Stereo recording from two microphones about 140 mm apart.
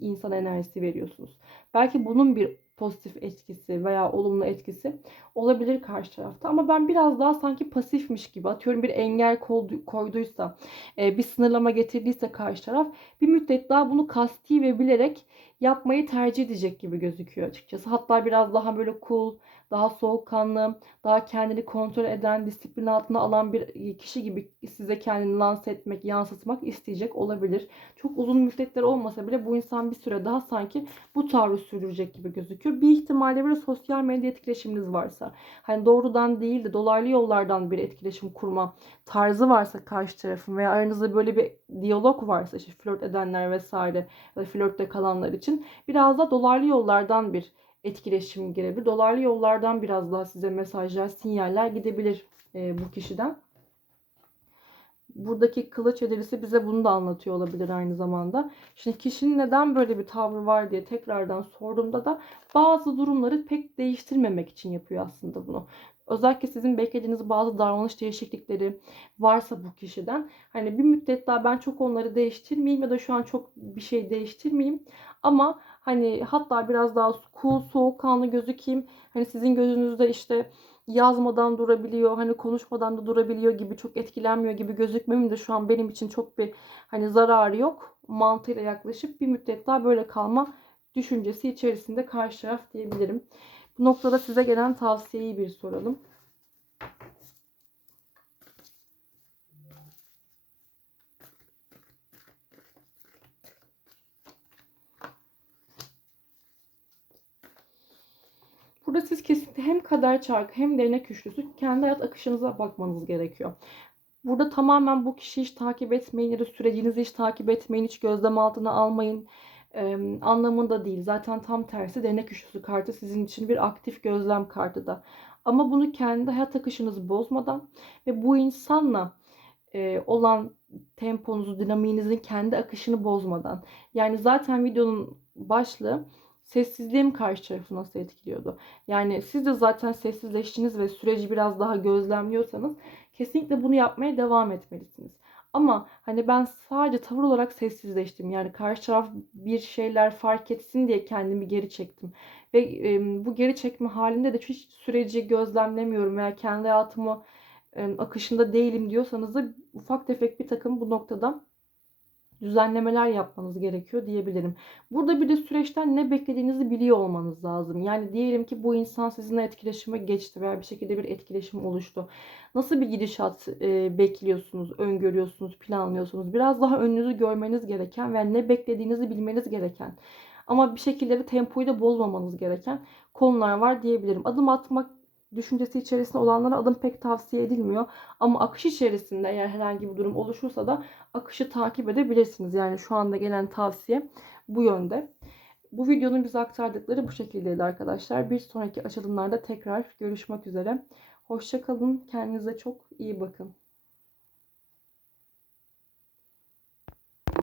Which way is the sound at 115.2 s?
55° right (ahead or behind).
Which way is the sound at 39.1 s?
30° right (ahead or behind).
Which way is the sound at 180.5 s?
50° right (ahead or behind).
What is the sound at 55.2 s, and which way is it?
Speech, 35° right (ahead or behind).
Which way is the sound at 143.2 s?
65° right (ahead or behind).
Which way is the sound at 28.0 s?
60° right (ahead or behind).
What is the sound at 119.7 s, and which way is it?
Speech, 45° right (ahead or behind).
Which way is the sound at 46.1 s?
45° right (ahead or behind).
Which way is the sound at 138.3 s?
45° right (ahead or behind).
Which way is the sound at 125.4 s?
50° right (ahead or behind).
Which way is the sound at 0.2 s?
45° right (ahead or behind).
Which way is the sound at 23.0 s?
45° right (ahead or behind).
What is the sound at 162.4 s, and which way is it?
Speech, 40° right (ahead or behind).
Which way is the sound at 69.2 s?
55° right (ahead or behind).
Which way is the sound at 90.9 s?
40° right (ahead or behind).